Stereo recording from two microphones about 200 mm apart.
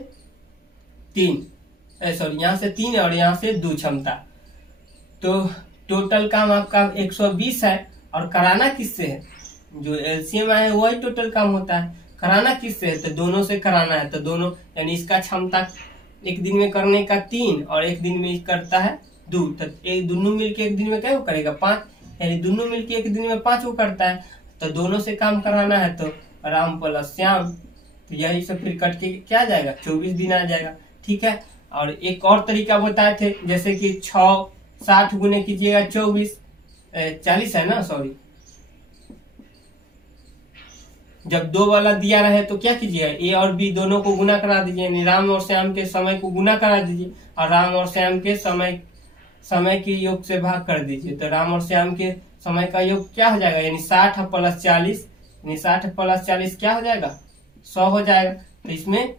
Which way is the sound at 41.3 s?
30° left (ahead or behind).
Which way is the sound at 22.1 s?
20° left (ahead or behind).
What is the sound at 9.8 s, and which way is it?
Speech, 25° left (ahead or behind).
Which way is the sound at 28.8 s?
20° left (ahead or behind).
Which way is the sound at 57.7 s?
25° left (ahead or behind).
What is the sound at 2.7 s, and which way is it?
Speech, 20° left (ahead or behind).